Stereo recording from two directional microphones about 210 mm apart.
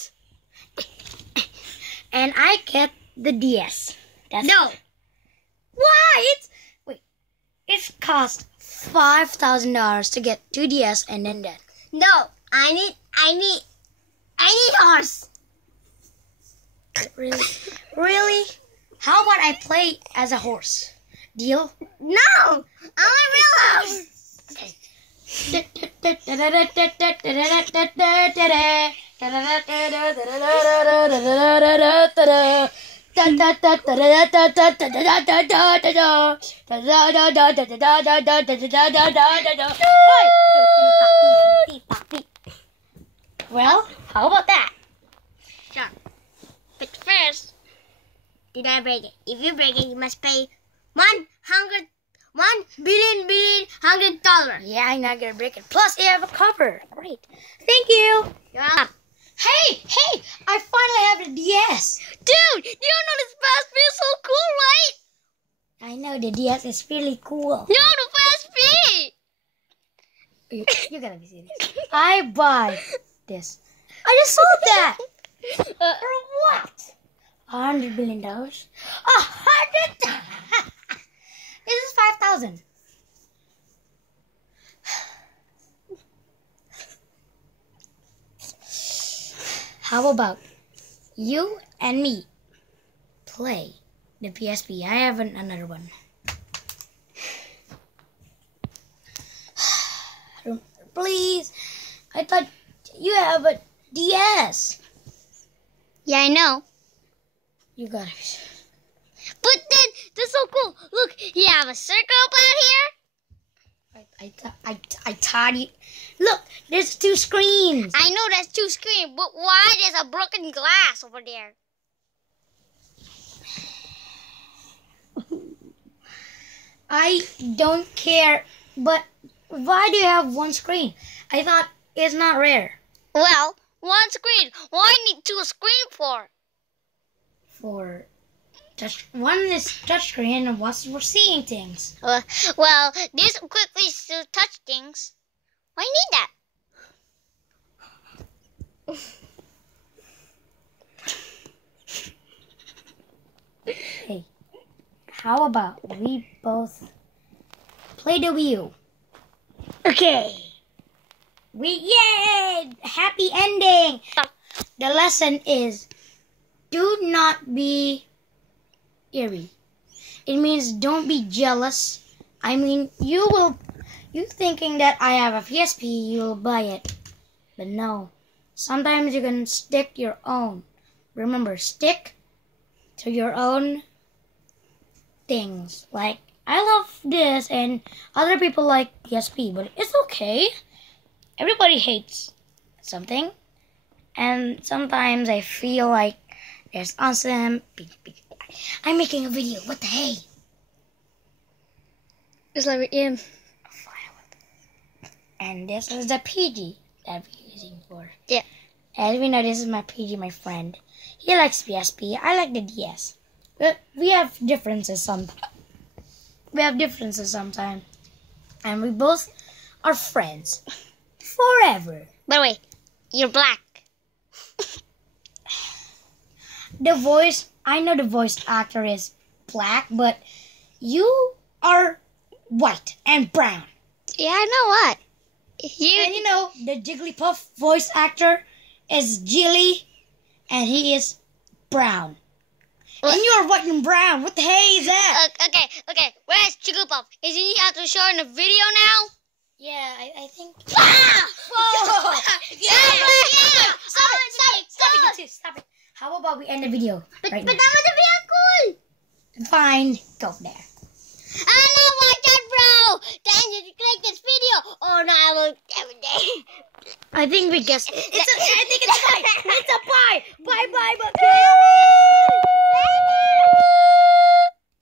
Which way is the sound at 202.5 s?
5° left (ahead or behind).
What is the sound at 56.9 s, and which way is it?
A child's voice, 30° right (ahead or behind).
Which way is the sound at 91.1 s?
20° right (ahead or behind).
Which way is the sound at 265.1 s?
35° left (ahead or behind).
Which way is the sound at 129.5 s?
Centre (ahead or behind).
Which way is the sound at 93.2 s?
55° right (ahead or behind).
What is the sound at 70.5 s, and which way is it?
Speech, 10° right (ahead or behind).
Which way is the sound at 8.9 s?
40° right (ahead or behind).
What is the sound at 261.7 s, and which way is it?
Child singing, 30° left (ahead or behind).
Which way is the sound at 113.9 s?
25° right (ahead or behind).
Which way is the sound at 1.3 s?
50° right (ahead or behind).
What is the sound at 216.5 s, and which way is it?
A woman's voice, 5° right (ahead or behind).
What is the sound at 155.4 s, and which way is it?
Speech, 15° left (ahead or behind).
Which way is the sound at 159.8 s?
5° left (ahead or behind).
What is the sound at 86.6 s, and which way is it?
Hiccup, 25° right (ahead or behind).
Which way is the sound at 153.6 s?
5° left (ahead or behind).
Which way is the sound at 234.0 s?
10° left (ahead or behind).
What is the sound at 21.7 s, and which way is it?
A child's voice, 70° left (ahead or behind).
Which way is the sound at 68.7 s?
5° left (ahead or behind).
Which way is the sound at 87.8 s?
10° right (ahead or behind).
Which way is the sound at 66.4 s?
10° right (ahead or behind).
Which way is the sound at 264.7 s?
55° left (ahead or behind).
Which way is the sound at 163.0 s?
Centre (ahead or behind).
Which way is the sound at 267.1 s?
45° right (ahead or behind).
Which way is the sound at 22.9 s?
65° left (ahead or behind).